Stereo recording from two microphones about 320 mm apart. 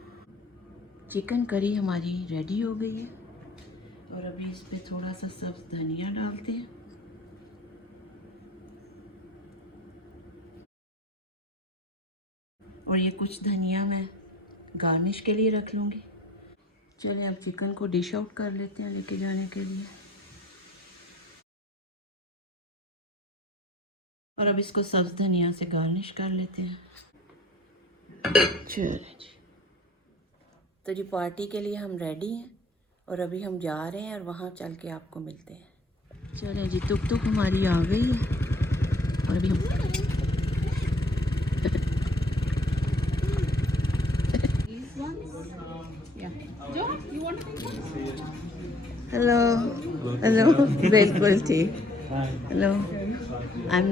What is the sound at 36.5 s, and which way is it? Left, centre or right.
Speech, centre.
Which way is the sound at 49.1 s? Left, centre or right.
Centre.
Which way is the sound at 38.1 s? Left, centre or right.
Centre.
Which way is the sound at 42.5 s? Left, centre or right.
Centre.